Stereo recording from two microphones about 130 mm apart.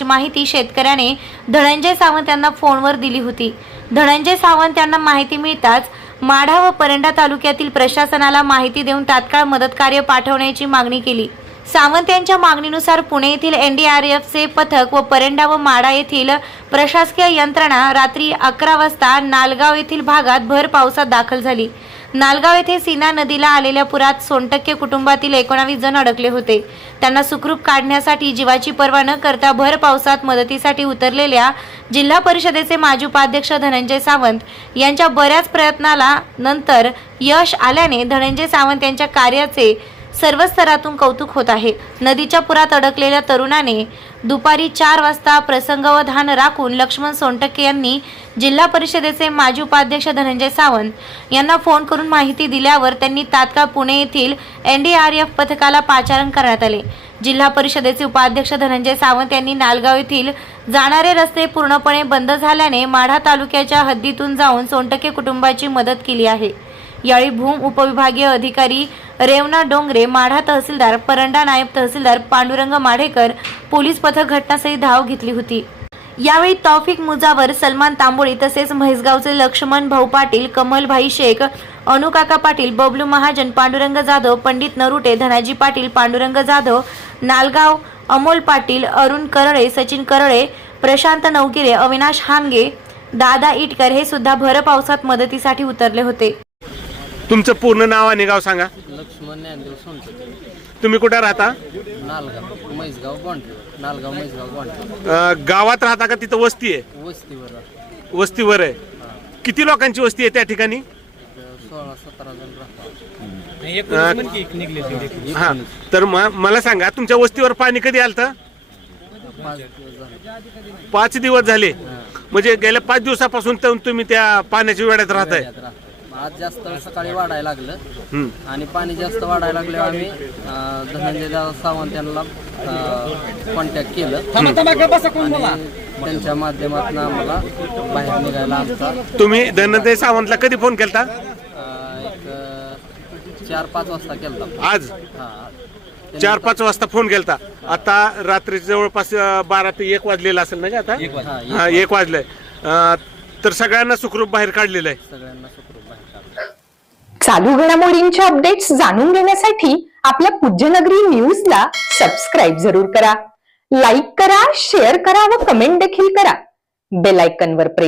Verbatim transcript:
माहिती शेतकऱ्याने धनंजय सावंत यांना फोनवर दिली होती। धनंजय सावंत यांना माहिती मिळताच माढा व परंडा तालुक्यातील प्रशासनाला माहिती देऊन तात्काळ मदत कार्य पाठवण्याची मागणी केली। सावंत यांच्या मागणीनुसार पुणे येथील एन डी आर एफ चे पथक व परंडा व माढा येथील प्रशासकीय यंत्रणा रात्री अकरा वाजता नालगाव येथील भागात भर पावसात दाखल झाली। नालगाव येथे सीना नदीला आलेल्या पुरात सोनटक्के कुटुंबातील एकोणावीस जण अडकले होते। त्यांना सुखरूप काढण्यासाठी जीवाची पर्वा न करता भर पावसात मदतीसाठी उतरलेल्या जिल्हा परिषदेचे माजी उपाध्यक्ष धनंजय सावंत यांच्या बऱ्याच प्रयत्नाला नंतर यश आल्याने धनंजय सावंत यांच्या कार्याचे सर्व स्तरातून कौतुक होत आहे। नदीच्या पुरात अडकलेल्या तरुणाने दुपारी चार वाजता प्रसंगावधान राखून लक्ष्मण सोनटक्के यांनी जिल्हा परिषदेचे माजी उपाध्यक्ष धनंजय सावंत यांना फोन करून माहिती दिल्यावर त्यांनी तात्काळ पुणे येथील एन डी आर एफ पथकाला पाचारण करण्यात आले। जिल्हा परिषदेचे उपाध्यक्ष धनंजय सावंत यांनी नालगाव येथील जाणारे रस्ते पूर्णपणे बंद झाल्याने माढा तालुक्याच्या हद्दीतून जाऊन सोनटक्के कुटुंबाची मदत केली आहे। यावेळी भूम उपविभागीय अधिकारी रेवना डोंगरे, माढा तहसीलदार, परंडा नायब तहसीलदार पांडुरंग माढेकर, पोलीस पथक घटनास्थळी धाव घेतली होती। यावेळी तौफिक मुजावर, सलमान तांबोळी तसेच म्हैसगावचे लक्ष्मण भाऊ पाटील, कमलभाई शेख, अनुकाका पाटील, बबलू महाजन, पांडुरंग जाधव, पंडित नरुटे, धनाजी पाटील, पांडुरंग जाधव, नालगाव, अमोल पाटील, अरुण करळे, सचिन करळे, प्रशांत नवगिरे, अविनाश हांगे, दादा इटकर हे सुद्धा भर पावसात मदतीसाठी उतरले होते। तुमचं पूर्ण नाव आणि गाव सांगा। लक्ष्मण ज्ञानदेव सोनटक्के। तुम्ही कुठे राहता? नालगाव, म्हैसगाव, बॉन्ड्री, नालगाव, म्हैसगाव, बॉन्ड्री। गावात राहता का तिथं वस्ती आहे? वस्तीवर। वस्तीवर आहे। किती लोकांची वस्ती आहे त्या ठिकाणी? सोळा सतरा जण राहतात। हा, तर मला सांगा तुमच्या वस्तीवर पाणी कधी आलं? पाच दिवस झाले। म्हणजे गेल्या पाच दिवसापासून तुम्ही त्या पाण्याच्या वेड्यात राहताय? आज जास्त सकाळी वाढायला लागलं आणि पाणी जास्त वाढायला लागले। आम्ही धनंजय सावंत यांना कॉन्टॅक्ट केलं, त्यांच्या माध्यमातून आम्हाला बाहेर निघायला आमचा। तुम्ही धनंजय सावंतला कधी फोन केलता? एक चार पाच वाजता केलता। आज चार पाच वाजता फोन केलता। आता रात्री जवळपास बारा ते एक वाजलेला असेल ना? आता हा एक वाजलंय। तर सगळ्यांना सुखरूप बाहेर काढलेलं आहे। सगळ्यांना सुखरूप बाहेर काढलं। चालू घडामोडींचे अपडेट्स जाणून घेण्यासाठी आपल्या पूज्यनगरी न्यूजला सबस्क्राईब जरूर करा, लाईक करा, शेअर करा व कमेंट देखील करा। बेल आयकॉनवर प्रेस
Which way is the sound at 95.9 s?
20° right (ahead or behind).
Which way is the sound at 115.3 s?
5° right (ahead or behind).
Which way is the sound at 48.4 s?
Centre (ahead or behind).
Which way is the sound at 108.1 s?
Centre (ahead or behind).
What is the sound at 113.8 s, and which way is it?
Speech, 5° right (ahead or behind).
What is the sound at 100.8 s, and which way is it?
Speech, 5° left (ahead or behind).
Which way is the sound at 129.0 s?
10° left (ahead or behind).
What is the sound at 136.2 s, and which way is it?
A man's voice, 15° left (ahead or behind).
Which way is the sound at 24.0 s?
Centre (ahead or behind).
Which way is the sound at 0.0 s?
5° right (ahead or behind).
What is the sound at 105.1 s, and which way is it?
Speech, centre (ahead or behind).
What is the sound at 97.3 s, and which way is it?
Speech, 5° left (ahead or behind).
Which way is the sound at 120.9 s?
5° right (ahead or behind).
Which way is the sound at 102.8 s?
5° left (ahead or behind).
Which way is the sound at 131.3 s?
5° left (ahead or behind).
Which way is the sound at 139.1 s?
Centre (ahead or behind).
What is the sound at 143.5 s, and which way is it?
A man's voice, 10° left (ahead or behind).